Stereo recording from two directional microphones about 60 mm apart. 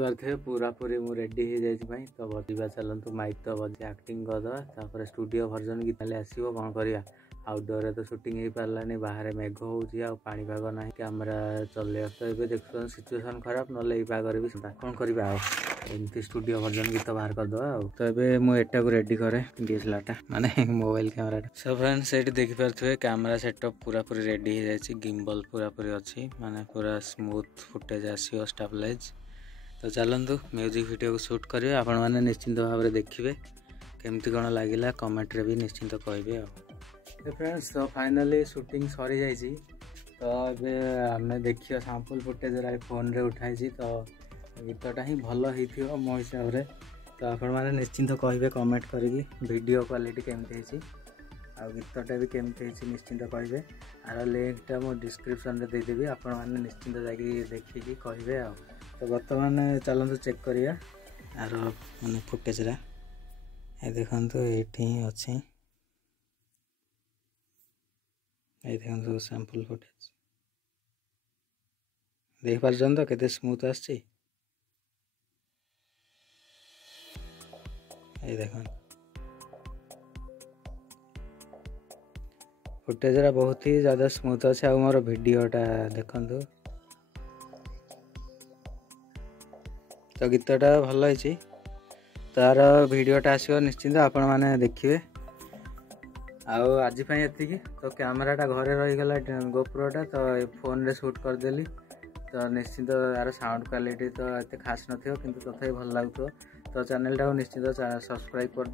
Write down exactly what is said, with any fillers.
पूरा पूरी मु रेडी हो जाए तो बजा चलतु माइक तो बजे एक्टिंग करदे स्टूडियो वर्जन गीत आसो कौन करा आउटडोर तो शूटिंग हो पारानी बाहर मेघ हो पाग ना कैमेरा चल तो ये देखुन सिचुएसन खराब ना पागे भी कौन करवा एमती स्टूडियो वर्जन गीत बाहर करदे तो ये मुझे रेडी करे डीएसएलआर टा माने मोबाइल कैमेरा सो फ्रेंड्स ये देखिपे कैमेरा सेटअप पूरा पूरी रेडी हो जाए गिम्बल पूरा पूरी अच्छी माने पूरा स्मूथ फुटेज आसो स्टेबलाइज तो चलतु म्यूजिक वीडियो को शूट करेंगे आपण मैंने निश्चिंत भाव में देखिए केमती कौन लगे कमेंट रे भी निश्चिंत कहे फ्रेंड्स तो फाइनली शूटिंग सरी जाइए तो ये आम देखिए सैंपल फुटेज फोन रे उठाई तो गीतटा ही भल हो मो हिसाब से तो आपण मैंने निश्चिंत कहे कमेंट करी वीडियो क्वालिटी केमती आ गीतटा भी केमती निश्चिंत कहे आर लिंकटा मो डिस्क्रिप्शन रे देदेवी आपण मैंने निश्चिंत जाकि देखिकी कहे आ तो बर्तमान चलते चेक करिया आर माने फुटेजरा ये देखंतु एठी अच्छे ये देखंतु सैंपल फुटेज देख पारछन तो केते स्मूथ आछि ये देखन फुटेजरा बहुत ही ज़्यादा स्मूथ अच्छे आ मोर वीडियोटा देखंतु तो गीतटा भल है तार वीडियोटा आसो निश्चिंत आपण मैंने देखिए आउ आज ये तो कैमराटा घरे रहीगला गोप्रोटा तो फोन रे शूट करदेली तो निश्चिंत यार साउंड क्वालिटी तो एत खास न कि तथापि भल लगुव तो चैनल टा निश्चिंत सब्सक्राइब कर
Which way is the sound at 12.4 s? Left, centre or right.
Left.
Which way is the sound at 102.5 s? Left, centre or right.
Left.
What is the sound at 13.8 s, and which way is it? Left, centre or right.
Speech, left.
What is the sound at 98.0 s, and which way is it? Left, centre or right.
Music, left.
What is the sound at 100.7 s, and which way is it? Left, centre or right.
Music, left.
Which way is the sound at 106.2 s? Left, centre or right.
Left.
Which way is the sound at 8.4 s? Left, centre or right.
Left.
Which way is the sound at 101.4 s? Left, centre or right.
Left.